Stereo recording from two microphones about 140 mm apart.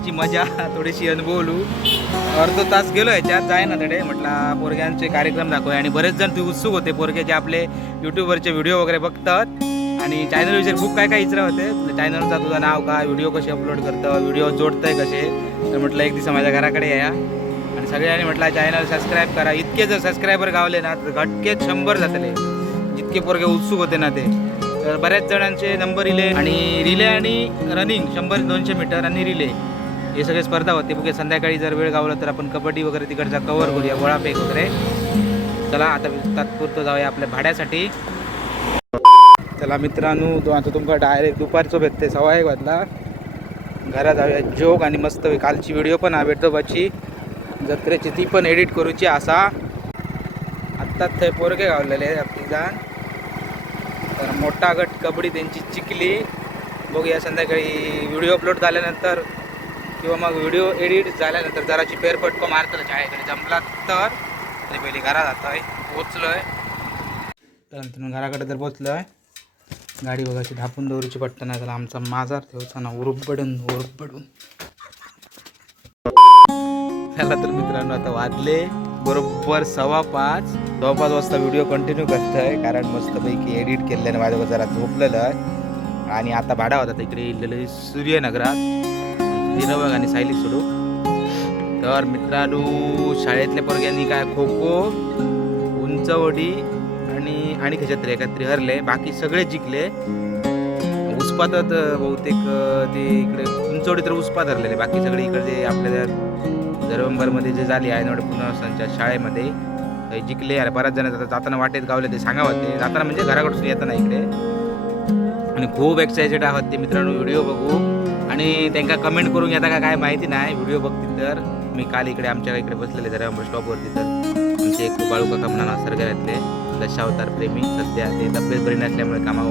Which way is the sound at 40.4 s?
35° right (ahead or behind).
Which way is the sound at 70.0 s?
20° left (ahead or behind).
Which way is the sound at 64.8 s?
5° left (ahead or behind).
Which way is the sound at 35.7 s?
5° left (ahead or behind).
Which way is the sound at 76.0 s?
Centre (ahead or behind).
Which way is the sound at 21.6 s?
Centre (ahead or behind).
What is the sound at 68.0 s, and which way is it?
Speech, centre (ahead or behind).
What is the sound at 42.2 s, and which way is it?
Speech, 35° right (ahead or behind).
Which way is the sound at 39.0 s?
Centre (ahead or behind).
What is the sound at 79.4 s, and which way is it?
Speech, 5° right (ahead or behind).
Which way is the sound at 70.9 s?
5° left (ahead or behind).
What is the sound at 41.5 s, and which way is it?
Speech, 10° right (ahead or behind).